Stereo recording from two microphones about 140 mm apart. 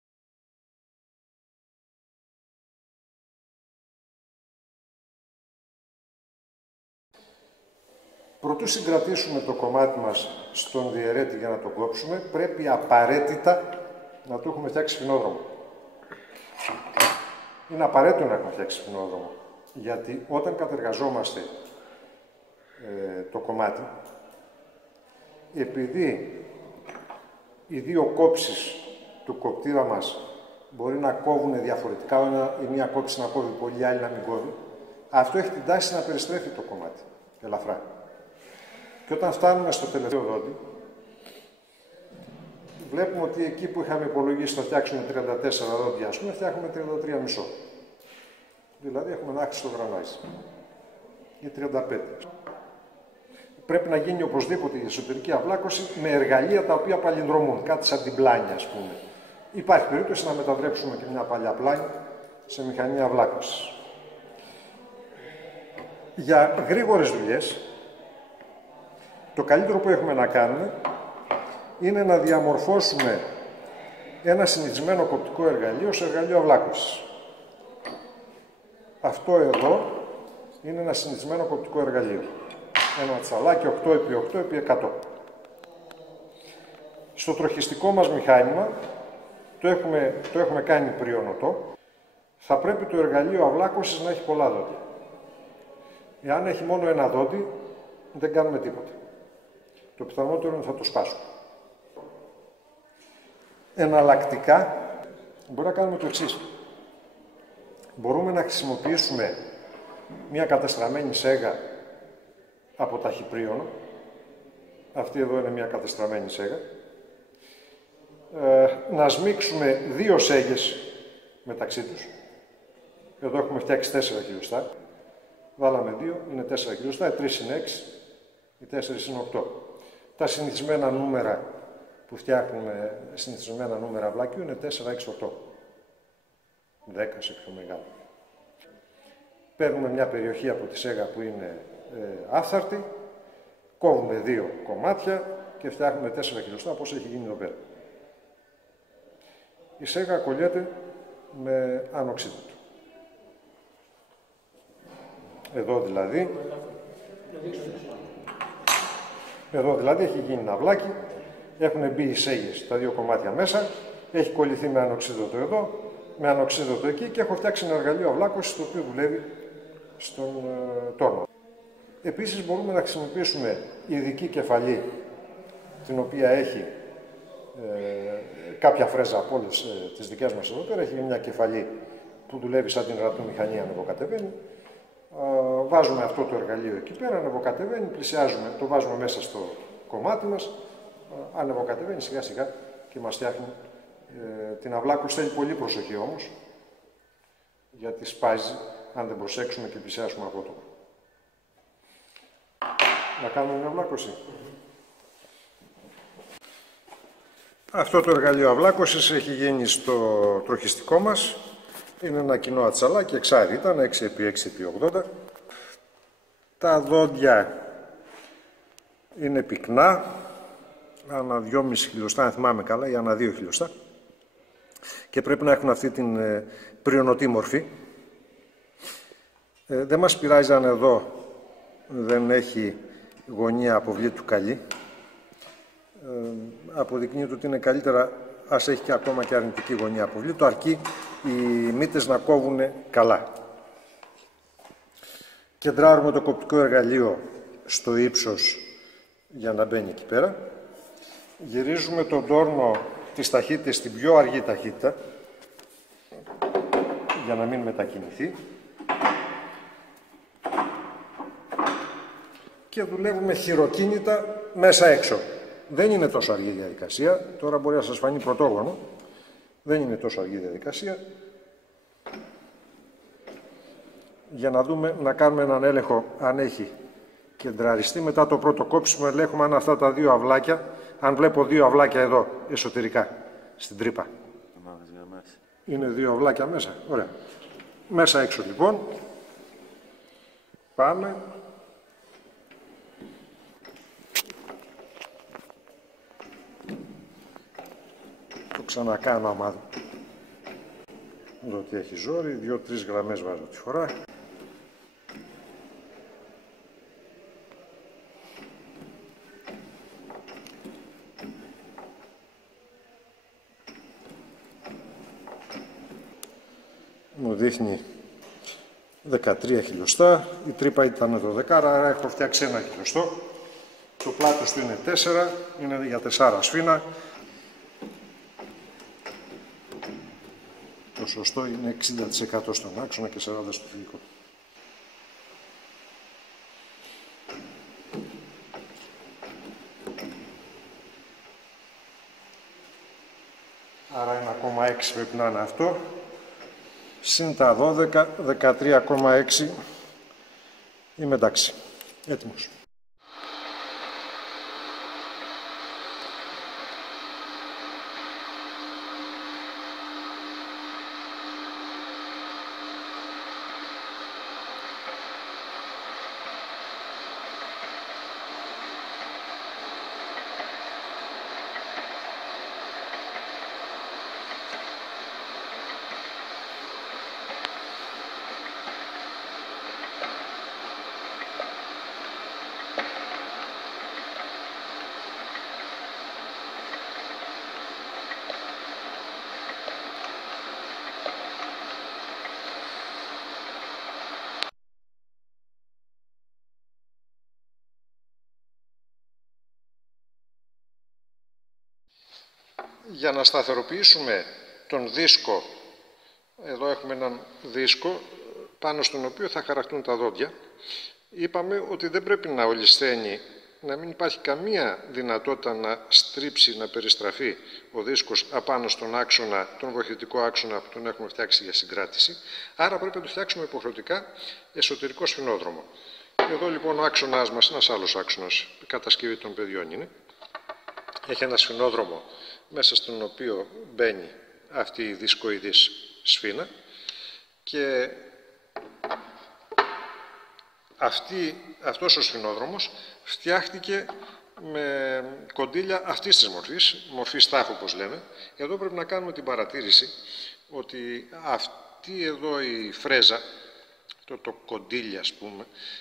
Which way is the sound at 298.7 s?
35° left (ahead or behind).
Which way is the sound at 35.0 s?
20° right (ahead or behind).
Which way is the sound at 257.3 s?
10° right (ahead or behind).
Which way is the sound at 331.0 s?
30° left (ahead or behind).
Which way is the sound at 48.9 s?
20° right (ahead or behind).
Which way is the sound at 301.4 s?
30° left (ahead or behind).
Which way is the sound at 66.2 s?
25° right (ahead or behind).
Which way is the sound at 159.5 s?
15° right (ahead or behind).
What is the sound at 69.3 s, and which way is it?
A man's voice, 25° right (ahead or behind).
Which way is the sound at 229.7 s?
25° left (ahead or behind).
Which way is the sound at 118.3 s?
10° right (ahead or behind).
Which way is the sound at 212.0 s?
30° left (ahead or behind).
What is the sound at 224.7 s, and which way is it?
Speech, 20° left (ahead or behind).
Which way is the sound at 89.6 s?
10° right (ahead or behind).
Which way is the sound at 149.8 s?
10° right (ahead or behind).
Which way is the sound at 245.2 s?
25° left (ahead or behind).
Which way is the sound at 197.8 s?
10° right (ahead or behind).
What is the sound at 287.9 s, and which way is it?
A man's voice, 15° right (ahead or behind).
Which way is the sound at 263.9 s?
25° left (ahead or behind).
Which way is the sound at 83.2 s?
15° right (ahead or behind).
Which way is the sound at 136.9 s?
10° right (ahead or behind).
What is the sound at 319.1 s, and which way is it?
A man's voice, 35° left (ahead or behind).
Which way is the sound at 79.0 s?
25° right (ahead or behind).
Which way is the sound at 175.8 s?
20° right (ahead or behind).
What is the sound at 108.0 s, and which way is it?
A man's voice, 20° right (ahead or behind).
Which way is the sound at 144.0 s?
10° right (ahead or behind).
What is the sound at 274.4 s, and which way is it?
A man's voice, 30° left (ahead or behind).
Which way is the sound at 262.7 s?
15° left (ahead or behind).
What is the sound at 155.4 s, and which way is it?
A man's voice, 10° right (ahead or behind).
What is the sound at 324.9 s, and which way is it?
A man's voice, 5° right (ahead or behind).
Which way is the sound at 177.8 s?
Centre (ahead or behind).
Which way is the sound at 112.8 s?
10° right (ahead or behind).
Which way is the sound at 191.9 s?
10° right (ahead or behind).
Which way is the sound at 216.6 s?
15° left (ahead or behind).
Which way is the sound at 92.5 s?
10° right (ahead or behind).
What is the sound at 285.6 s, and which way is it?
A man's voice, 40° right (ahead or behind).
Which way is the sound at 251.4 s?
15° left (ahead or behind).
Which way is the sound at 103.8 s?
25° right (ahead or behind).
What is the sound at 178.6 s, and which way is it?
A man's voice, 15° right (ahead or behind).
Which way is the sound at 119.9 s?
10° right (ahead or behind).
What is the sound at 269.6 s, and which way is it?
Speech, 25° left (ahead or behind).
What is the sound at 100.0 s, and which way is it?
Speech, 10° right (ahead or behind).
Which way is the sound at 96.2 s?
15° right (ahead or behind).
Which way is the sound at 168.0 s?
20° right (ahead or behind).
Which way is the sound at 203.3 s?
15° right (ahead or behind).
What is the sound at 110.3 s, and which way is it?
Speech, 15° right (ahead or behind).